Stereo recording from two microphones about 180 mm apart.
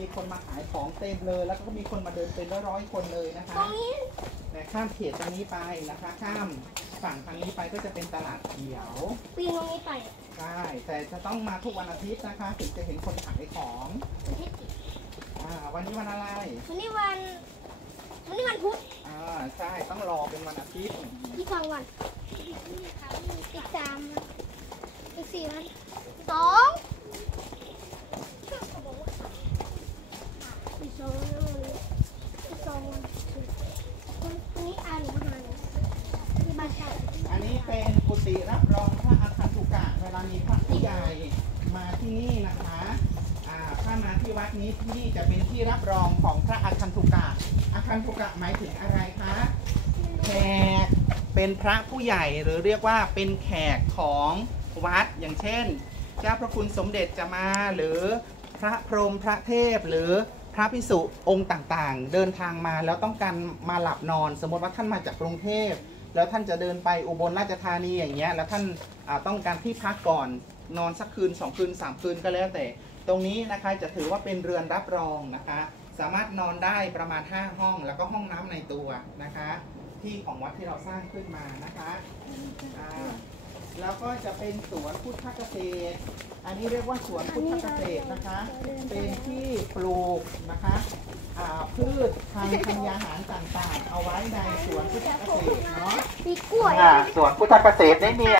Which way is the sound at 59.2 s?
15° right (ahead or behind).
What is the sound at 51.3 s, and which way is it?
A woman's voice, 10° right (ahead or behind).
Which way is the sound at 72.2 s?
Centre (ahead or behind).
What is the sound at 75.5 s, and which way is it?
A woman's voice, 50° right (ahead or behind).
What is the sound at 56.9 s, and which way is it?
A woman's voice, centre (ahead or behind).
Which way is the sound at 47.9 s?
65° right (ahead or behind).